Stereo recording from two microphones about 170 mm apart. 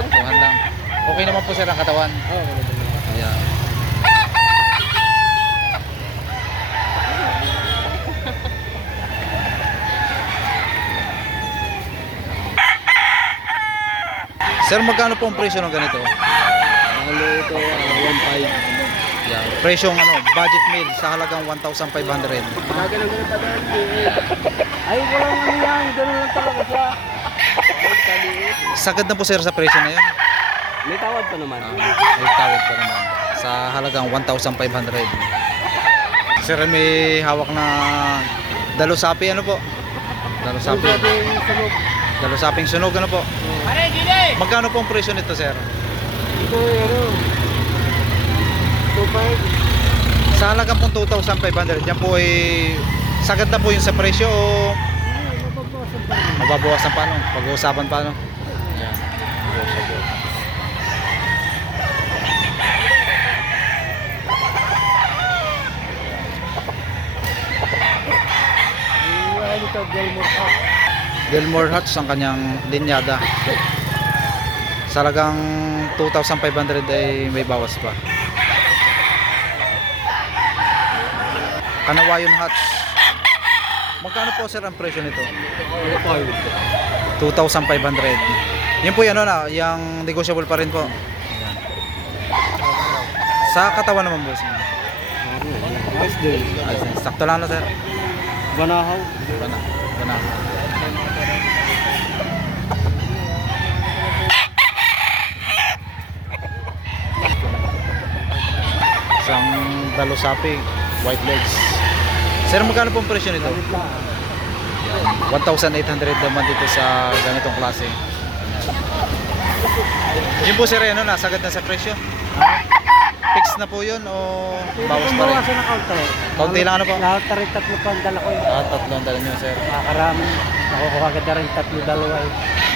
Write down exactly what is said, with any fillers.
Tuhan lang. Okay naman po sir ang katawan. Oo, oh, okay naman. Ayan. Sir, magkano po ang presyo ng ganito? Ano ito, uh, one point five. Yan. Presyong ano, budget meal sa halagang one thousand five hundred. Gagano'n ganun pa doon. Ay, walang ano yan. Gano'n lang talaga siya. Sagad na po sir sa presyo na yun? May tawad pa naman. Uh, may tawad pa naman. Sa halagang one thousand five hundred. Sir, may hawak na dalo-sapi ano po? Dalo-sapi. Dalo-saping sunog ano po? Magkano po ang presyo nito sir? Ito ano? two five. Sa halagang pong two thousand five hundred. Yan po ay sagad na po yung sa presyo o mababawasan pa no? Pag-uusapan pa no? Yan. Gilmore Hutch ang kanyang linyada. Sa halagang two thousand five hundred ay may bawas pa. Kanawayon Hutch. Magkano po sir ang presyo nito? two thousand five hundred. Yan po yan ano na, yung negotiable pa rin po. Ayan. Sa katawan naman boss. Sakto lang na sir. Banahaw. Banahaw. Banahaw. Isang dalo-sapi, white legs. Sir, magkano pong presyo nito? one thousand eight hundred naman dito sa ganitong klase. Yun po sir, ano, nasagad na sa presyo? Fix na po yun o bawas pa rin? Bawasan na kaunti. Kaunti lang ano po? Lahat tayo tatlo pa ang dala ko yun. Lahat tatlo ang dala nyo sir. Makarami. Nakukuha ka na rin tatlo dalawa eh.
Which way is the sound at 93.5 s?
15° left (ahead or behind).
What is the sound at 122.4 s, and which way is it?
Chicken, 10° right (ahead or behind).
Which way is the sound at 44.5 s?
Centre (ahead or behind).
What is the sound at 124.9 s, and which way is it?
Speech, centre (ahead or behind).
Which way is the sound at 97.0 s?
10° left (ahead or behind).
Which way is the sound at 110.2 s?
Centre (ahead or behind).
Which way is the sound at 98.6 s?
40° left (ahead or behind).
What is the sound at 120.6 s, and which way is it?
Speech, 5° left (ahead or behind).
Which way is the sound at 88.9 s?
15° left (ahead or behind).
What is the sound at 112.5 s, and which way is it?
Speech, 5° left (ahead or behind).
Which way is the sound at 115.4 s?
10° left (ahead or behind).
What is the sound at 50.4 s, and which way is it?
Speech, 5° left (ahead or behind).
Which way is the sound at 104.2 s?
35° left (ahead or behind).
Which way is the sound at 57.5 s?
5° left (ahead or behind).